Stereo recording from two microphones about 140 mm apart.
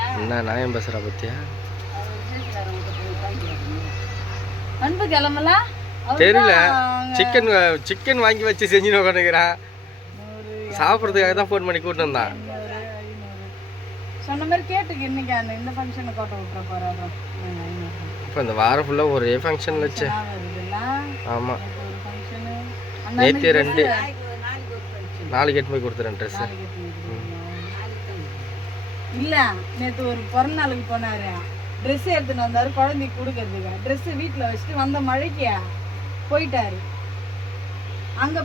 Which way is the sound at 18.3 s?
5° left (ahead or behind).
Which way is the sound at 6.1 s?
Centre (ahead or behind).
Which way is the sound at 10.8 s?
5° left (ahead or behind).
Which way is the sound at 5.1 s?
25° right (ahead or behind).